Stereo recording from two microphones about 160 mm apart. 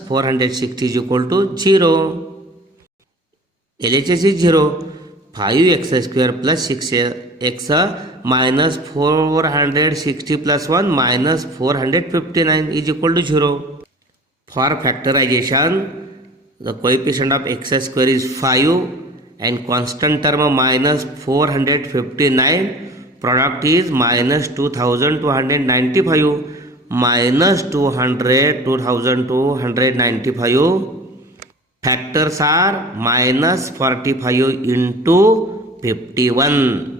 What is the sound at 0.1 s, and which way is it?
Speech, 25° right (ahead or behind).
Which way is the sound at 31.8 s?
20° right (ahead or behind).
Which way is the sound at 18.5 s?
20° right (ahead or behind).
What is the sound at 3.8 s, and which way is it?
Speech, 25° right (ahead or behind).